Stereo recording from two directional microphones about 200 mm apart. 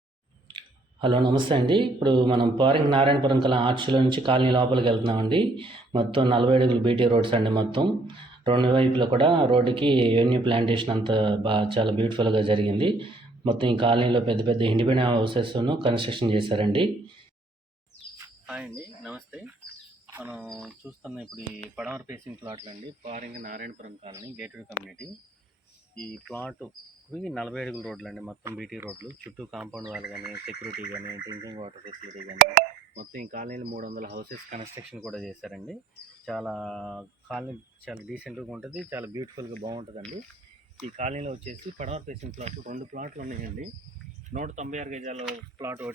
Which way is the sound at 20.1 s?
10° right (ahead or behind).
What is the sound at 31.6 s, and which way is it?
Speech, 35° right (ahead or behind).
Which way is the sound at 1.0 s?
25° right (ahead or behind).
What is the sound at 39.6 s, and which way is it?
Speech, 25° right (ahead or behind).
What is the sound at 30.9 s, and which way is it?
Bird, 15° right (ahead or behind).